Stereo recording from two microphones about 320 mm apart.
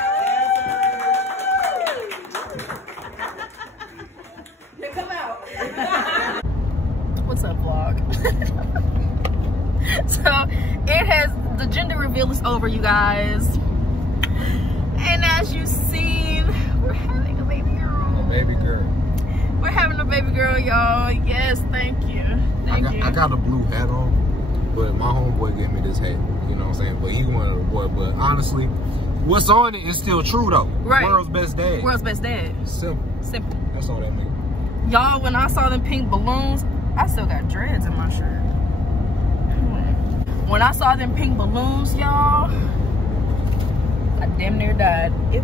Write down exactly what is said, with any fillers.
Come out. What's up, vlog? So it has, the gender reveal is over, you guys. And as you see, we're having a baby girl. A baby girl. We're having a baby girl, y'all. Yes, thank you. Thank I got, you. I got a blue hat on, but my homeboy gave me this hat. You know what I'm saying? But he wanted a boy. But honestly, what's on it is still true, though. Right. World's best dad. World's best dad. Simple. Simple. That's all that means. Y'all, when I saw them pink balloons, I still got dreads in my shirt. When I saw them pink balloons, y'all, I damn near died. It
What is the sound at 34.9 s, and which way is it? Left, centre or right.
Speech, centre.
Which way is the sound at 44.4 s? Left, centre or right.
Centre.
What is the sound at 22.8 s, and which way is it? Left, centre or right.
Speech, centre.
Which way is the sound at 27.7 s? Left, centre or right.
Centre.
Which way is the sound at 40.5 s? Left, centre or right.
Centre.